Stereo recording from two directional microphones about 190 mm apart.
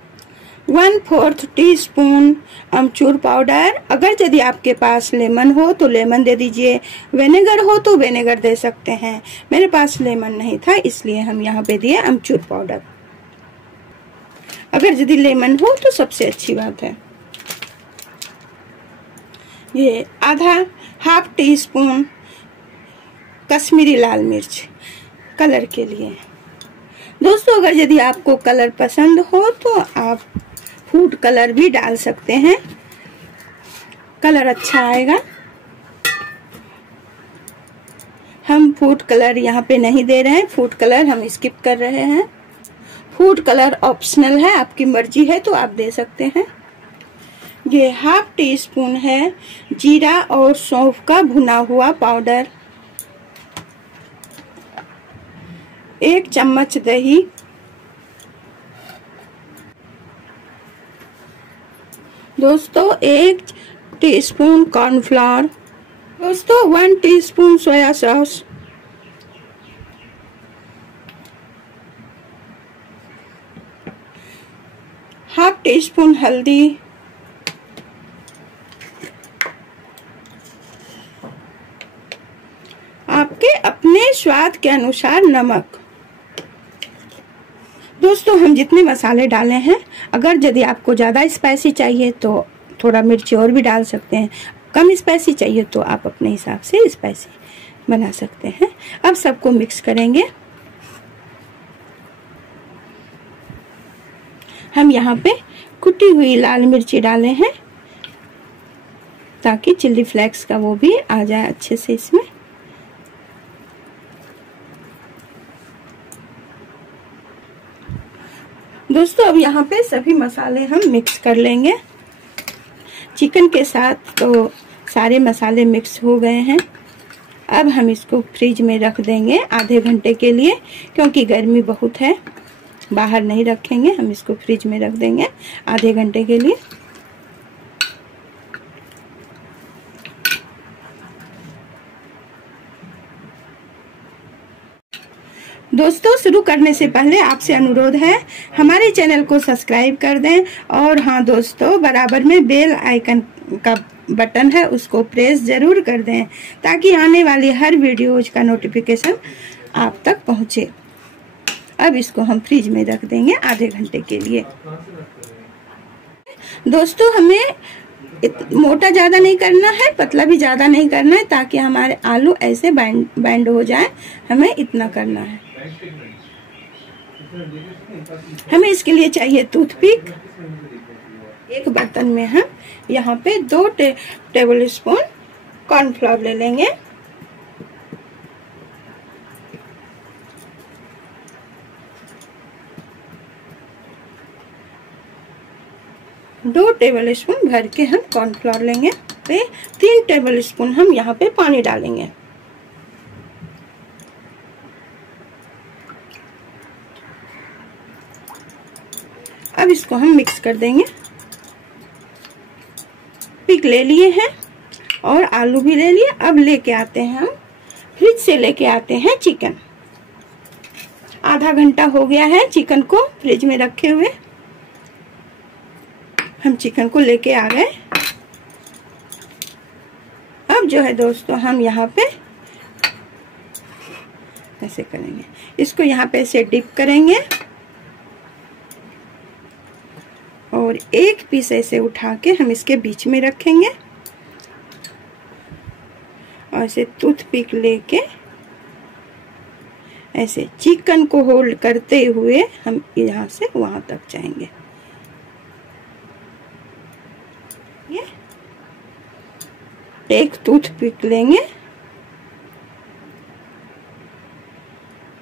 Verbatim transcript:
One fourth tea spoon अमचूर powder. अगर यदि आपके पास लेमन हो तो लेमन दे दीजिए, विनेगर हो तो विनेगर दे सकते हैं। मेरे पास लेमन नहीं था इसलिए हम यहाँ पे दिए अमचूर पाउडर। अगर यदि लेमन हो तो सबसे अच्छी बात है। ये आधा हाफ टी स्पून कश्मीरी लाल मिर्च कलर के लिए। दोस्तों अगर यदि आपको कलर पसंद हो तो आप फूड कलर भी डाल सकते हैं, कलर अच्छा आएगा। हम फूड कलर यहाँ पे नहीं दे रहे हैं, फूड कलर हम स्किप कर रहे हैं। फूड कलर ऑप्शनल है, आपकी मर्जी है तो आप दे सकते हैं। ये हाफ टी स्पून है जीरा और सौंफ का भुना हुआ पाउडर। एक चम्मच दही, दोस्तों एक टीस्पून कॉर्नफ्लावर, दोस्तों one teaspoon soya sauce, half tea spoon हल्दी, आपके अपने स्वाद के अनुसार नमक। दोस्तों हम जितने मसाले डाले हैं, अगर यदि आपको ज़्यादा स्पाइसी चाहिए तो थोड़ा मिर्ची और भी डाल सकते हैं, कम स्पाइसी चाहिए तो आप अपने हिसाब से स्पाइसी बना सकते हैं। अब सबको मिक्स करेंगे। हम यहाँ पे कुटी हुई लाल मिर्ची डाले हैं ताकि चिल्ली फ्लेक्स का वो भी आ जाए अच्छे से इसमें। दोस्तों अब यहाँ पे सभी मसाले हम मिक्स कर लेंगे। चिकन के साथ तो सारे मसाले मिक्स हो गए हैं। अब हम इसको फ्रिज में रख देंगे आधे घंटे के लिए, क्योंकि गर्मी बहुत है, बाहर नहीं रखेंगे, हम इसको फ्रिज में रख देंगे आधे घंटे के लिए। दोस्तों शुरू करने से पहले आपसे अनुरोध है हमारे चैनल को सब्सक्राइब कर दें, और हाँ दोस्तों बराबर में बेल आइकन का बटन है उसको प्रेस जरूर कर दें ताकि आने वाली हर वीडियोज का नोटिफिकेशन आप तक पहुंचे। अब इसको हम फ्रिज में रख देंगे आधे घंटे के लिए। दोस्तों हमें मोटा ज्यादा नहीं करना है, पतला भी ज्यादा नहीं करना है, ताकि हमारे आलू ऐसे बैंड बैंड हो जाए, हमें इतना करना है। हमें इसके लिए चाहिए टूथपिक। एक बर्तन में हम यहाँ पे दो टे, टेबल स्पून कॉर्नफ्लोर ले लेंगे। दो टेबल स्पून भर के हम कॉर्नफ्लोर लेंगे। पे तीन टेबल स्पून हम यहाँ पे पानी डालेंगे। अब इसको हम मिक्स कर देंगे। पिक ले लिए हैं और आलू भी ले लिए। अब लेके आते हैं हम फ्रिज से लेके आते हैं चिकन। आधा घंटा हो गया है चिकन को फ्रिज में रखे हुए। हम चिकन को लेके आ गए। अब जो है दोस्तों हम यहाँ पे ऐसे करेंगे, इसको यहाँ पे ऐसे डिप करेंगे और एक पीस ऐसे उठा के हम इसके बीच में रखेंगे और ऐसे टूथपिक लेके ऐसे चिकन को होल्ड करते हुए हम यहाँ से वहां तक जाएंगे। ये एक टूथपिक लेंगे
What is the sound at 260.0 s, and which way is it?
Speech, 30° right (ahead or behind).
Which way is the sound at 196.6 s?
45° right (ahead or behind).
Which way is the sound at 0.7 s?
30° right (ahead or behind).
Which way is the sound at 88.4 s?
40° right (ahead or behind).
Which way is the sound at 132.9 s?
40° right (ahead or behind).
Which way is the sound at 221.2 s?
45° right (ahead or behind).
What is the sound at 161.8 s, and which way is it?
Speech, 40° right (ahead or behind).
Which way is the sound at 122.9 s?
35° right (ahead or behind).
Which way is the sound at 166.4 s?
35° right (ahead or behind).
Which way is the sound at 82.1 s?
40° right (ahead or behind).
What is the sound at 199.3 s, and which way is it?
Speech, 40° right (ahead or behind).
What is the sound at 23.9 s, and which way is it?
Speech, 35° right (ahead or behind).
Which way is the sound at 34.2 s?
40° right (ahead or behind).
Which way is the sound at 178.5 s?
35° right (ahead or behind).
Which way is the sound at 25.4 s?
45° right (ahead or behind).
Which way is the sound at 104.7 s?
35° right (ahead or behind).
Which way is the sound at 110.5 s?
40° right (ahead or behind).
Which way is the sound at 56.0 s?
30° right (ahead or behind).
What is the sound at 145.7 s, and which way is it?
Speech, 40° right (ahead or behind).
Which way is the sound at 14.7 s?
40° right (ahead or behind).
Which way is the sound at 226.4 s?
40° right (ahead or behind).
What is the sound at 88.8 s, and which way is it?
Speech, 35° right (ahead or behind).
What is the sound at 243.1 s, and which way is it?
Speech, 40° right (ahead or behind).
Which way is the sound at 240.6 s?
45° right (ahead or behind).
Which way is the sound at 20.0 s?
30° right (ahead or behind).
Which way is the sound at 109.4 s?
35° right (ahead or behind).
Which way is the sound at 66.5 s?
30° right (ahead or behind).